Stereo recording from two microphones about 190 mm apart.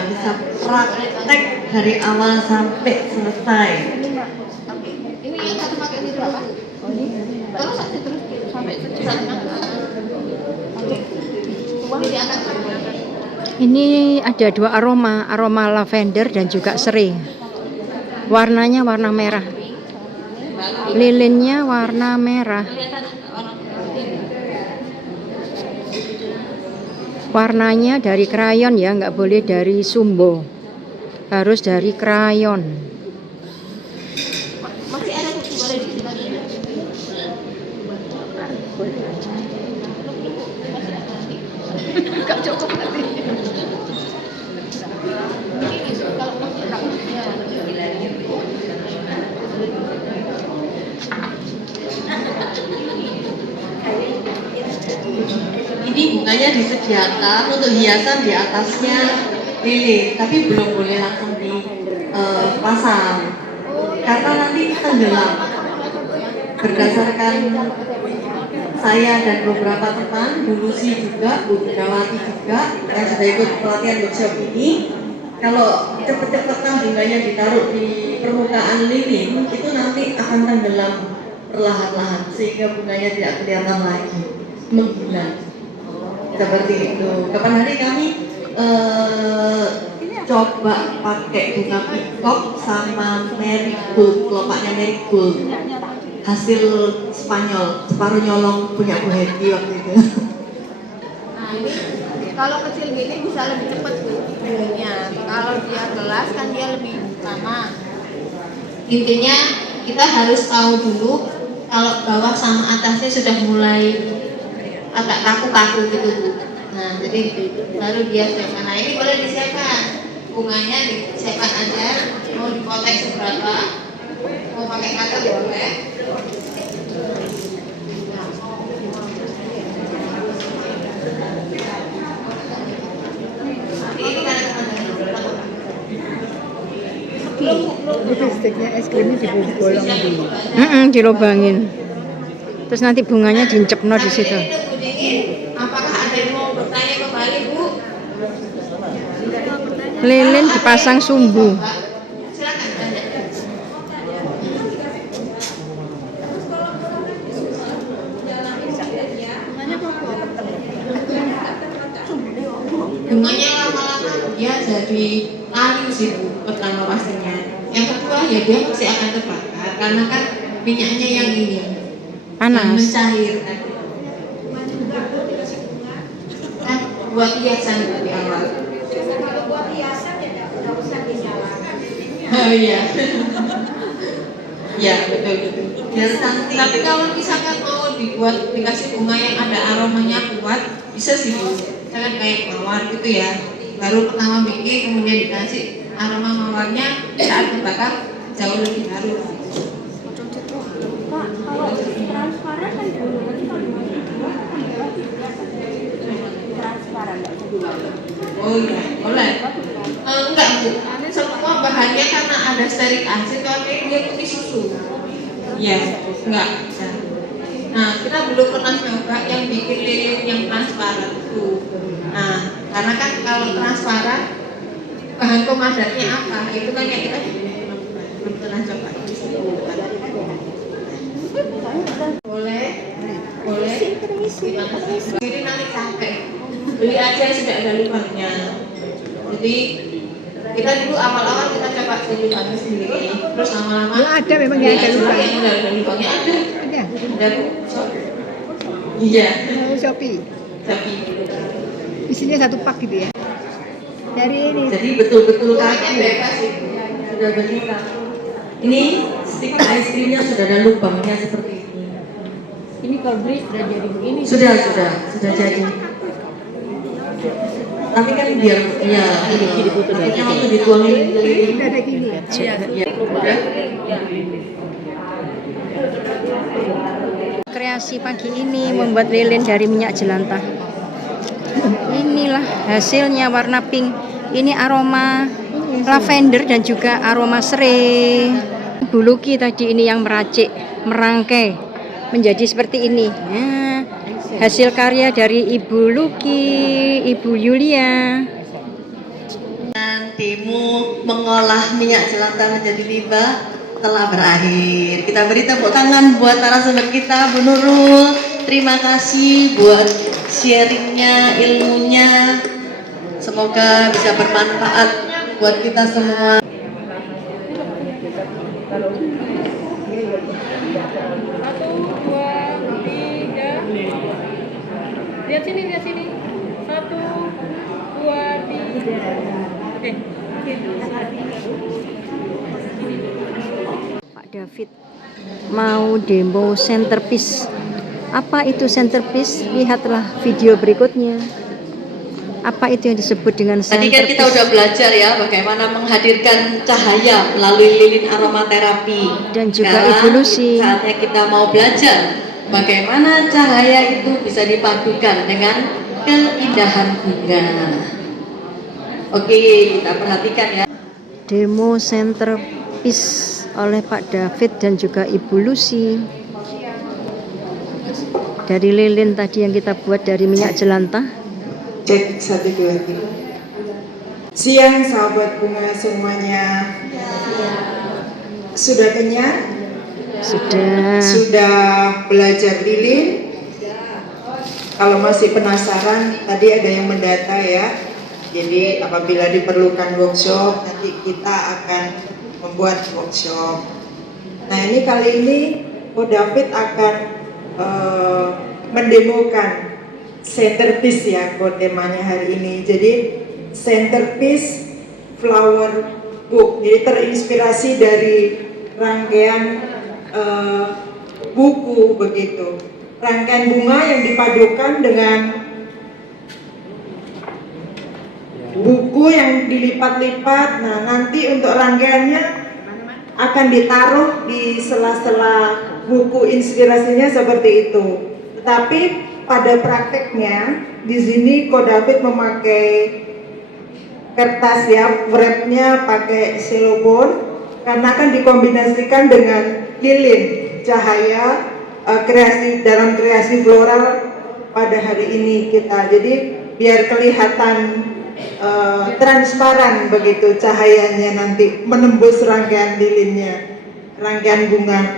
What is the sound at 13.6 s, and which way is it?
Speech, centre (ahead or behind).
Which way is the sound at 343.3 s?
10° left (ahead or behind).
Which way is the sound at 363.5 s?
10° left (ahead or behind).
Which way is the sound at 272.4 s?
65° left (ahead or behind).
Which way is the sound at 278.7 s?
5° right (ahead or behind).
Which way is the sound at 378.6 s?
30° left (ahead or behind).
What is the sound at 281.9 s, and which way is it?
A woman's voice, 5° right (ahead or behind).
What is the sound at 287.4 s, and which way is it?
Speech, 10° right (ahead or behind).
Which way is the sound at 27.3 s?
Centre (ahead or behind).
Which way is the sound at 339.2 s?
30° left (ahead or behind).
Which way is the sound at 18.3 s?
5° right (ahead or behind).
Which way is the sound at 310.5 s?
35° left (ahead or behind).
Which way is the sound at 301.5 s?
40° left (ahead or behind).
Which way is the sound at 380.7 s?
5° left (ahead or behind).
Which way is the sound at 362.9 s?
25° left (ahead or behind).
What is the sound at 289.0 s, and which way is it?
A woman's voice, 5° left (ahead or behind).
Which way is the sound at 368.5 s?
Centre (ahead or behind).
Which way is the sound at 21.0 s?
Centre (ahead or behind).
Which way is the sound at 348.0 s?
45° left (ahead or behind).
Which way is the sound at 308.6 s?
15° left (ahead or behind).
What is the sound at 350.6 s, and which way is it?
A woman's voice, 45° left (ahead or behind).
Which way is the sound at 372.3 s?
20° left (ahead or behind).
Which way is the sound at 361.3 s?
5° left (ahead or behind).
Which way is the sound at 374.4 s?
30° left (ahead or behind).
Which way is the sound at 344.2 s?
20° left (ahead or behind).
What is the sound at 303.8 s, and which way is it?
A woman's voice, 20° left (ahead or behind).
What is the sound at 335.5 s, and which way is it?
A woman's voice, 10° left (ahead or behind).